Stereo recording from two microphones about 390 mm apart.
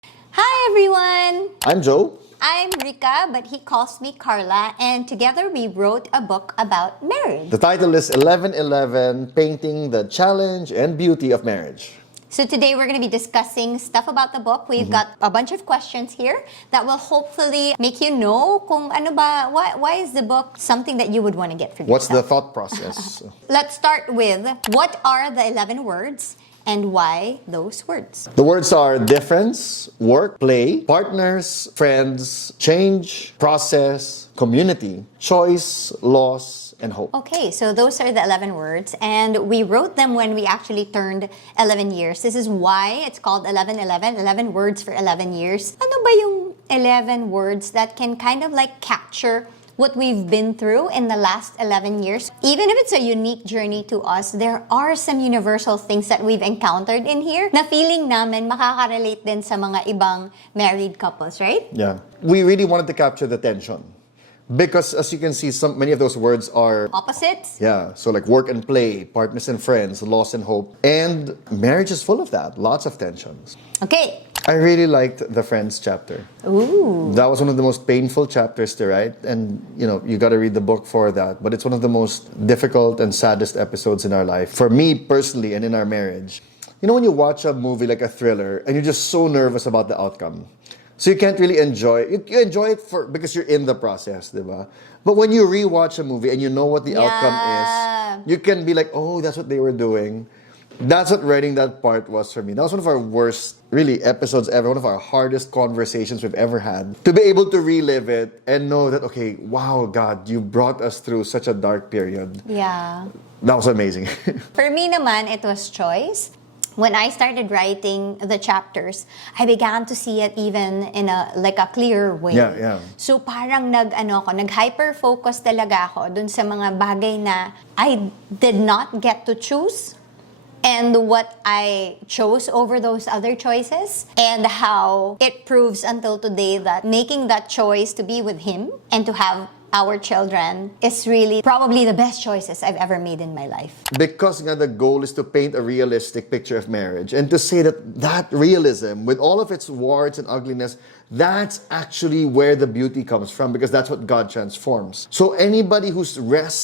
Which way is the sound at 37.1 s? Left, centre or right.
Right.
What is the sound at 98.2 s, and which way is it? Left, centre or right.
Speech, left.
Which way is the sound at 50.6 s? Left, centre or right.
Right.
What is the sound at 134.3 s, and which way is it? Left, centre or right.
A woman's voice, right.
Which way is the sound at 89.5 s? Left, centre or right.
Left.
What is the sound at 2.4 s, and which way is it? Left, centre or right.
A woman's voice, right.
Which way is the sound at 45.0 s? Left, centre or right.
Right.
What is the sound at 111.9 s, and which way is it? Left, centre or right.
A man's voice, left.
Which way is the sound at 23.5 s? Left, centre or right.
Right.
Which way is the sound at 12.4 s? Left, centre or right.
Right.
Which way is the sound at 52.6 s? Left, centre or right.
Right.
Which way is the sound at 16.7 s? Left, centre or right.
Right.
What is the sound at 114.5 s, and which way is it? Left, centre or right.
A woman's voice, right.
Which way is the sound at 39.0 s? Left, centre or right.
Right.